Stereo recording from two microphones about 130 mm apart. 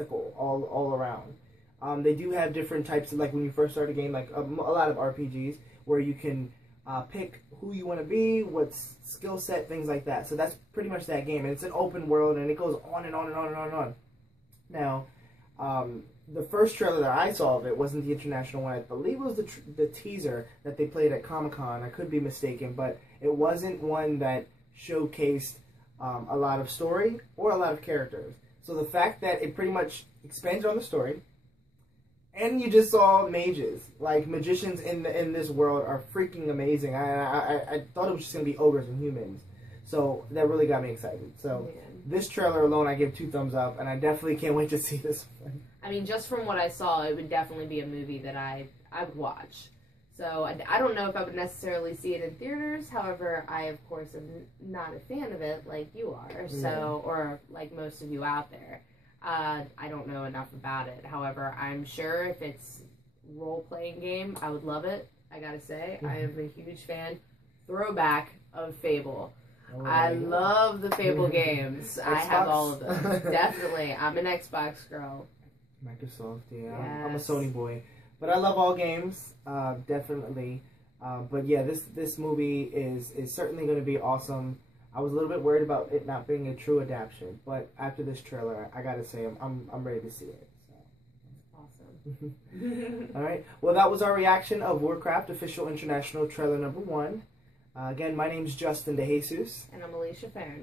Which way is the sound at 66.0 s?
20° left (ahead or behind).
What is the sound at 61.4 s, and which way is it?
Speech, 20° left (ahead or behind).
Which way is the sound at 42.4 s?
10° right (ahead or behind).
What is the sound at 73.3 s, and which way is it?
Speech, 15° left (ahead or behind).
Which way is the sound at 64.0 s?
20° left (ahead or behind).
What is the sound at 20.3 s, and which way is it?
Speech, 10° right (ahead or behind).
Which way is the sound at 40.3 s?
10° right (ahead or behind).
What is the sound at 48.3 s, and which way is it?
Speech, 20° left (ahead or behind).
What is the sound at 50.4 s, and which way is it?
A woman's voice, 15° left (ahead or behind).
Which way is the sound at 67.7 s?
Centre (ahead or behind).